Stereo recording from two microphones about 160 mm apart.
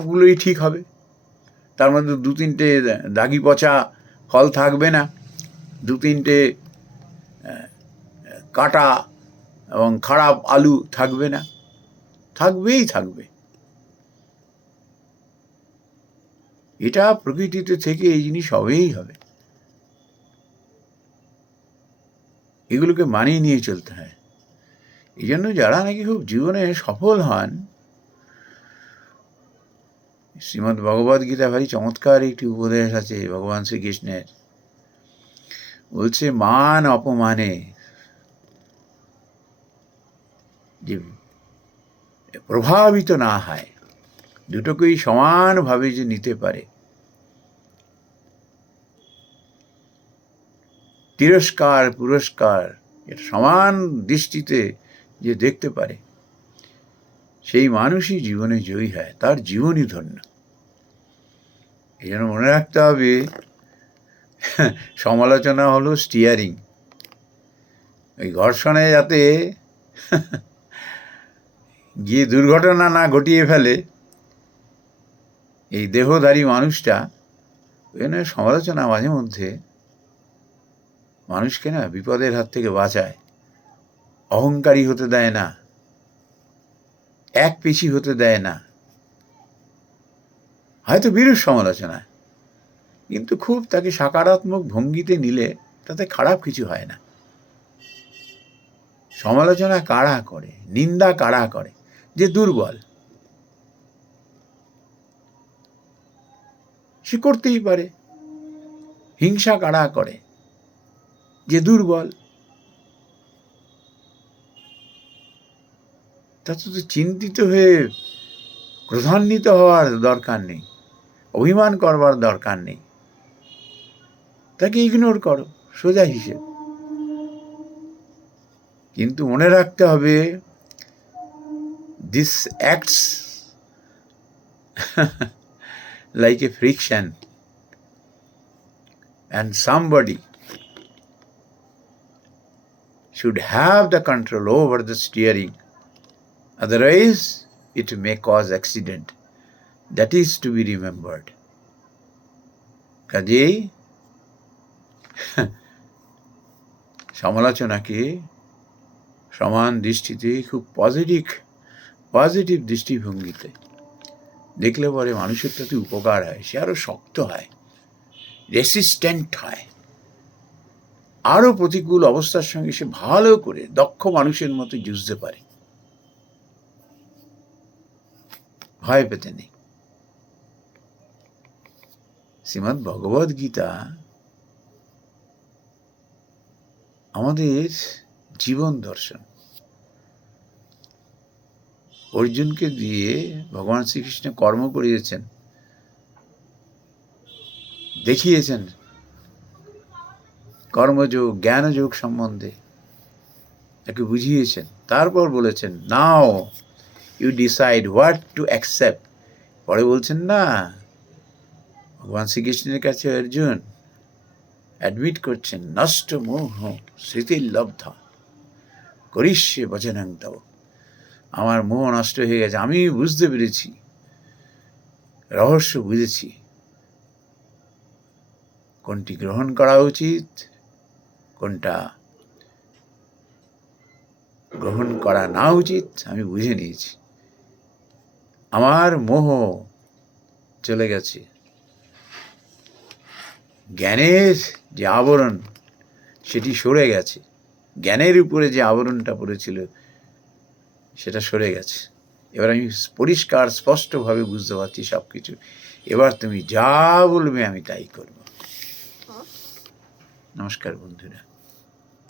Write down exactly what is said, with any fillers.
সবগুলোই ঠিক হবে, তার মধ্যে দু তিনটে দাগি পচা ফল থাকবে না, দু তিনটে কাটা এবং খারাপ আলু থাকবে না, থাকবেই থাকবে। এটা প্রকৃতিতে থেকে এই জিনিস হবেই হবে, এগুলোকে মানিয়ে নিয়ে চলতে হয়। এই জন্য যারা নাকি খুব জীবনে সফল হন, শ্রীমদ্ ভগবদ গীতা ভারী চমৎকার একটি উপদেশ আছে ভগবান শ্রীকৃষ্ণের, বলছে মান অপমানে, যে প্রভাবিত না হয়, দুটোকেই সমানভাবে যে নিতে পারে, তিরস্কার পুরস্কার এটা সমান দৃষ্টিতে যে দেখতে পারে, সেই মানুষই জীবনে জয়ী হয়, তার জীবনই ধন্য। এই জন্য মনে রাখতে হবে, সমালোচনা হলো স্টিয়ারিং, ওই ঘর্ষণে যাতে গিয়ে দুর্ঘটনা না ঘটিয়ে ফেলে এই দেহধারী মানুষটা। ওই জন্য সমালোচনা মাঝে মধ্যে মানুষকে না বিপদের হাত থেকে বাঁচায়, অহংকারী হতে দেয় না, এক পেশি হতে দেয় না। হয়তো বিরূপ সমালোচনা, কিন্তু খুব তাকে সকারাত্মক ভঙ্গিতে নিলে তাতে খারাপ কিছু হয় না। সমালোচনা কারা করে, নিন্দা কারা করে? যে দুর্বল, সে করতেই পারে। হিংসা কারা করে? যে দুর্বল। তাতে তো চিন্তিত হয়ে ক্রোধান্বিত হওয়ার দরকার নেই, অভিমান করবার দরকার নেই, তাকে ইগনোর করো, সোজা হিসেব। কিন্তু মনে রাখতে হবে, this acts like a friction, and somebody should have the control over the steering, otherwise it may cause accident. That is to be remembered. কাজেই সমালোচনাকে সমান দৃষ্টিতে, খুব পজিটিভ পজিটিভ দৃষ্টিভঙ্গিতে দেখলে পরে মানুষের তাতে উপকার হয়, সে আরো শক্ত হয়, রেসিস্ট্যান্ট হয়, আরো প্রতিকূল অবস্থার সঙ্গে সে ভালো করে দক্ষ মানুষের মতো যুঝতে পারে, ভয় পেতে নেই। শ্রীমদ্ ভগবদ গীতা আমাদের জীবন দর্শন। অর্জুনকে দিয়ে ভগবান শ্রীকৃষ্ণ কর্ম করিয়েছেন, দেখিয়েছেন কর্মযোগ জ্ঞানযোগ সম্বন্ধে, তাকে বুঝিয়েছেন। তারপর বলেছেন, now you decide what to accept. পরে বলছেন না, ভগবান শ্রীকৃষ্ণের কাছে অর্জুন অ্যাডমিট করছেন, নষ্ট মোহ স্মৃতির লব্ধা করিষ্যে বচনং তব। আমার মোহ নষ্ট হয়ে গেছে, আমি বুঝতে পেরেছি, রহস্য বুঝেছি, কোনটি গ্রহণ করা উচিত, কোনটা গ্রহণ করা না উচিত, আমি বুঝে নিয়েছি। আমার মোহ চলে গেছে, জ্ঞানের যে আবরণ সেটি সরে গেছে, জ্ঞানের উপরে যে আবরণটা পড়েছিল সেটা সরে গেছে। এবার আমি পরিষ্কার স্পষ্টভাবে বুঝতে পারছি সব কিছু। এবার তুমি যা বলবে আমি তাই করব। নমস্কার বন্ধুরা।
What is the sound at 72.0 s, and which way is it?
Speech, 15° left (ahead or behind).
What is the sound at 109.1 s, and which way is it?
Speech, 20° left (ahead or behind).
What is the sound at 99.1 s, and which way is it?
Speech, 15° left (ahead or behind).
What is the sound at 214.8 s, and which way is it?
Speech, 15° left (ahead or behind).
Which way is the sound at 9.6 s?
15° left (ahead or behind).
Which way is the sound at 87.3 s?
15° left (ahead or behind).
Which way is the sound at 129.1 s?
15° left (ahead or behind).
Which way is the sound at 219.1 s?
15° left (ahead or behind).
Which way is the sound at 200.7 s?
15° left (ahead or behind).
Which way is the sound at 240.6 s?
15° left (ahead or behind).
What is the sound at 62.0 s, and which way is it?
Speech, 15° left (ahead or behind).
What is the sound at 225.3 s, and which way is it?
Speech, 15° left (ahead or behind).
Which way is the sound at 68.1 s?
15° left (ahead or behind).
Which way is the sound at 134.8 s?
15° left (ahead or behind).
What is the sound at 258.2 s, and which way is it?
Mechanisms, 45° right (ahead or behind).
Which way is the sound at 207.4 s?
15° left (ahead or behind).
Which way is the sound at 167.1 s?
15° left (ahead or behind).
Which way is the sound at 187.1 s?
15° left (ahead or behind).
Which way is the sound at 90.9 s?
20° left (ahead or behind).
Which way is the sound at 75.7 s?
15° left (ahead or behind).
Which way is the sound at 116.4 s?
20° left (ahead or behind).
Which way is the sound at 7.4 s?
15° left (ahead or behind).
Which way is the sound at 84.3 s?
20° left (ahead or behind).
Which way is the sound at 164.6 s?
15° left (ahead or behind).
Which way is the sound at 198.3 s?
20° left (ahead or behind).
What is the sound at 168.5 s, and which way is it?
Speech, 15° left (ahead or behind).